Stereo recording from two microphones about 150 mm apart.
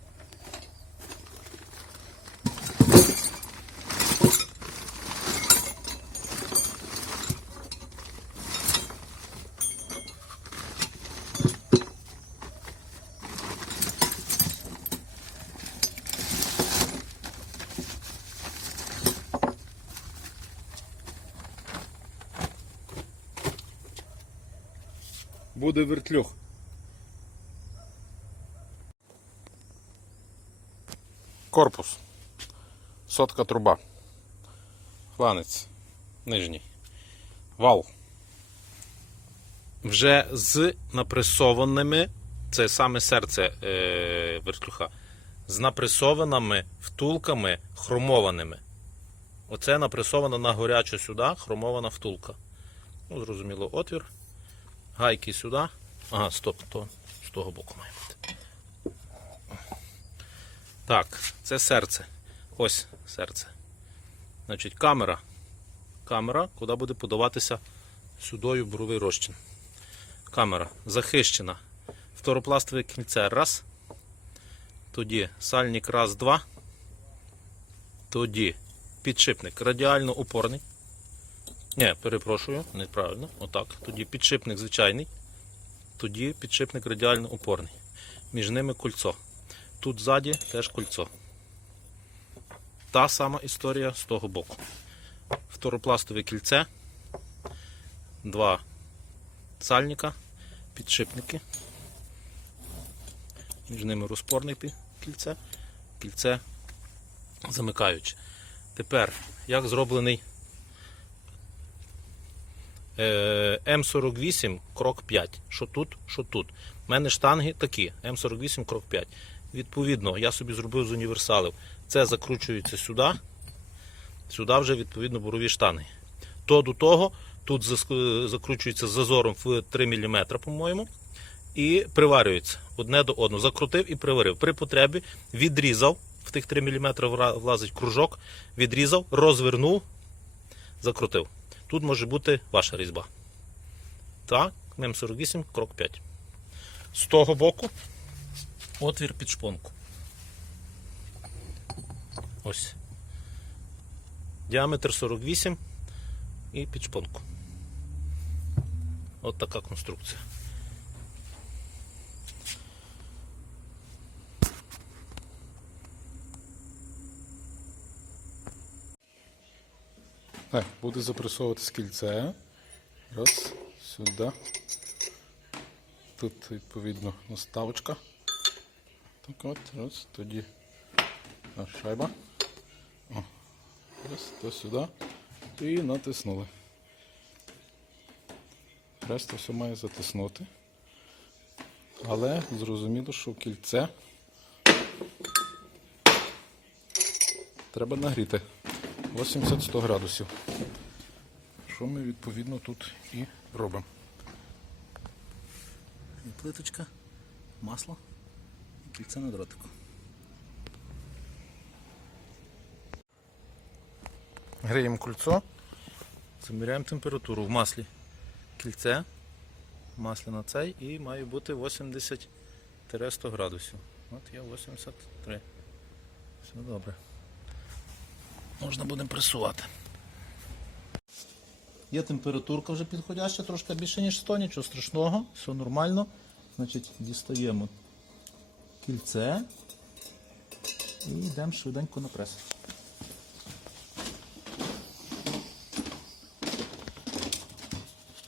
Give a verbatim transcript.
Буде вертлюг. Корпус. Сотка труба. Фланець. Нижній. Вал. Вже з напресованими, це саме серце е, вертлюга, з напресованими втулками хромованими. Оце напресована на горячу сюди, хромована втулка. Ну, зрозуміло, отвір. Гайки сюди. Ага, стоп, то з того боку має бути. Так, це серце. Ось серце. Значить, камера. Камера, куди буде подаватися сюдою буровий розчин. Камера захищена. Фторопластове кільце. Раз. Тоді сальник раз, два. Тоді підшипник радіально упорний. Ні, перепрошую, неправильно. Отак. Тоді підшипник звичайний. Тоді підшипник радіально упорний. Між ними кольцо. Тут ззаді теж кольцо. Та сама історія з того боку. Фторопластове кільце. Два сальника. Підшипники. Між ними розпорне кільце. Кільце замикаюче. Тепер, як зроблений М сорок вісім крок п'ять. Що тут, що тут. У мене штанги такі. М сорок вісім крок п'ять. Відповідно, я собі зробив з універсалів. Це закручується сюди. Сюди вже, відповідно, бурові штанги. То до того, тут закручується з зазором в три міліметри, по-моєму. І приварюється одне до одного. Закрутив і приварив. При потребі відрізав, в тих три міліметри влазить кружок, відрізав, розвернув, закрутив. Тут може бути ваша різьба. Так, М сорок вісім крок п'ять. З того боку отвір під шпонку. Ось. Діаметр сорок вісім і під шпонку. От така конструкція. Так, буде запресовуватись кільце. Раз, сюди. Тут, відповідно, наставочка. Так от, раз, тоді шайба. О, раз, то сюди. І натиснули. Решта все має затиснути. Але зрозуміло, що кільце треба нагріти. вісімдесят сто градусів. Що ми, відповідно, тут і робимо. І плиточка, масло і кільце на дротику. Гріємо кільце, заміряємо температуру в маслі. Кільце, масло на цей, і має бути вісімдесят - сто градусів. От я вісімдесят три. Все добре. Можна буде пресувати. Є температурка вже підходяща, трошки більше ніж сто, нічого страшного, все нормально. Значить, дістаємо кільце і йдемо швиденько на прес.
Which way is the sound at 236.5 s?
30° left (ahead or behind).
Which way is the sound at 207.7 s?
5° left (ahead or behind).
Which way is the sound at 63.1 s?
5° right (ahead or behind).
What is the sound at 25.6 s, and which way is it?
Speech, 65° left (ahead or behind).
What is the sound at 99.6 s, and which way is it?
Speech, centre (ahead or behind).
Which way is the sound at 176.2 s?
5° left (ahead or behind).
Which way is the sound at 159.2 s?
10° right (ahead or behind).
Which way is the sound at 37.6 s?
5° right (ahead or behind).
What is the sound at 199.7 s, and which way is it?
Speech, 5° left (ahead or behind).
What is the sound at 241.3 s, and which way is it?
Speech, 25° left (ahead or behind).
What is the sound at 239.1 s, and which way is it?
Speech, 25° left (ahead or behind).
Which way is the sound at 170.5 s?
5° left (ahead or behind).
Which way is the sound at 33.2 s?
5° right (ahead or behind).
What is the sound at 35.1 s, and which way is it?
Speech, centre (ahead or behind).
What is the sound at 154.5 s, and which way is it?
Speech, centre (ahead or behind).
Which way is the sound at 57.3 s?
10° right (ahead or behind).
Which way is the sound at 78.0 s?
5° right (ahead or behind).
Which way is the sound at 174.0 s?
5° left (ahead or behind).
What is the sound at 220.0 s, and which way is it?
Speech, centre (ahead or behind).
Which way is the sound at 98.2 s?
Centre (ahead or behind).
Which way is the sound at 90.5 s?
5° right (ahead or behind).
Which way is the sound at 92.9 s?
Centre (ahead or behind).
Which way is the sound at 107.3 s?
10° right (ahead or behind).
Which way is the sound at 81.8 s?
5° right (ahead or behind).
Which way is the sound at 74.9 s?
Centre (ahead or behind).